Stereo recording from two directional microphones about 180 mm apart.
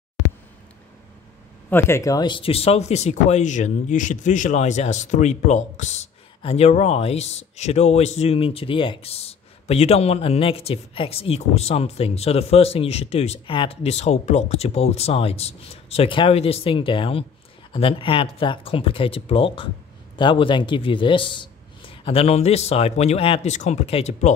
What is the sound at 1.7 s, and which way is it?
Speech, 10° left (ahead or behind).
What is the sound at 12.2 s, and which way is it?
A man's voice, 35° left (ahead or behind).